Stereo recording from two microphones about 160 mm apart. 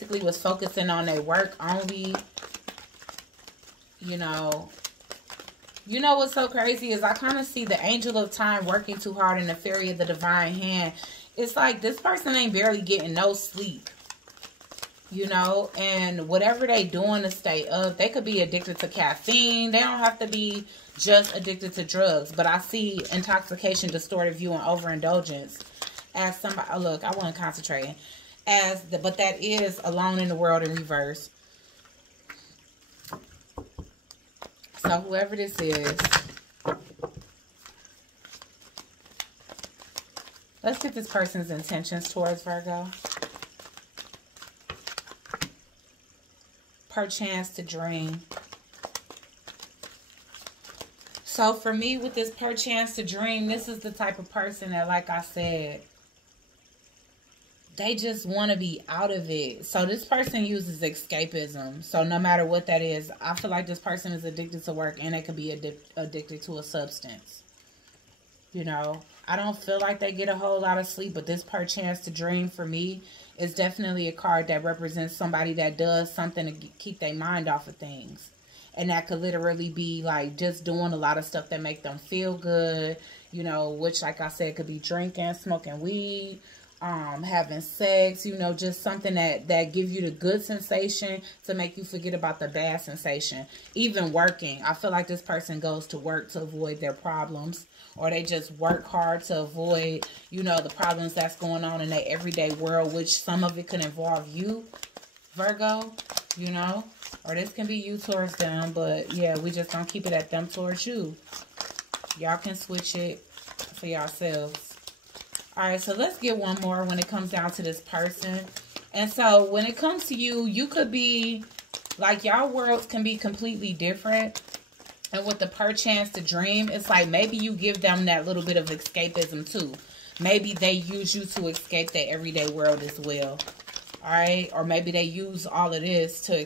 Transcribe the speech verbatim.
basically was focusing on their work only. You know, you know what's so crazy is I kind of see the angel of time working too hard and the fairy of the divine hand. It's like this person ain't barely getting no sleep. You know, and whatever they doing to stay up, they could be addicted to caffeine. They don't have to be just addicted to drugs. But I see intoxication, distorted view, and overindulgence as somebody. Oh, look, I wasn't concentrating. As the, but that is alone in the world in reverse. So whoever this is, let's get this person's intentions towards Virgo. Perchance to dream. So for me with this perchance to dream, this is the type of person that, like I said, they just want to be out of it. So this person uses escapism. So no matter what that is, I feel like this person is addicted to work and they could be addi- addicted to a substance. You know, I don't feel like they get a whole lot of sleep, but this perchance to dream for me is definitely a card that represents somebody that does something to keep their mind off of things. And that could literally be like just doing a lot of stuff that make them feel good, you know, which, like I said, could be drinking, smoking weed, um, having sex, you know, just something that, that give you the good sensation to make you forget about the bad sensation. Even working. I feel like this person goes to work to avoid their problems. Or they just work hard to avoid, you know, the problems that's going on in their everyday world, which some of it could involve you, Virgo, you know. Or this can be you towards them, but yeah, we just don't keep it at them towards you. Y'all can switch it for yourselves. All right, so let's get one more when it comes down to this person. And so when it comes to you, you could be, like, y'all worlds can be completely different. And with the perchance to dream, it's like maybe you give them that little bit of escapism too. Maybe they use you to escape their everyday world as well. All right? Or maybe they use all of this to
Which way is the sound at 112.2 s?
30° right (ahead or behind).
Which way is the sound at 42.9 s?
15° right (ahead or behind).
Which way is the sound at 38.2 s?
15° right (ahead or behind).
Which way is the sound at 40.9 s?
25° right (ahead or behind).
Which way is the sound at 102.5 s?
15° right (ahead or behind).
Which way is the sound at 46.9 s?
30° right (ahead or behind).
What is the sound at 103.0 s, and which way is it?
Speech, 30° right (ahead or behind).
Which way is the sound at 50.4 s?
20° right (ahead or behind).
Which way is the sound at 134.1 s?
35° right (ahead or behind).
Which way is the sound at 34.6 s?
30° right (ahead or behind).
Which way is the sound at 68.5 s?
30° right (ahead or behind).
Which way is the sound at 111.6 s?
25° right (ahead or behind).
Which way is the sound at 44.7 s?
20° right (ahead or behind).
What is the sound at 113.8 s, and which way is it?
Speech, 30° right (ahead or behind).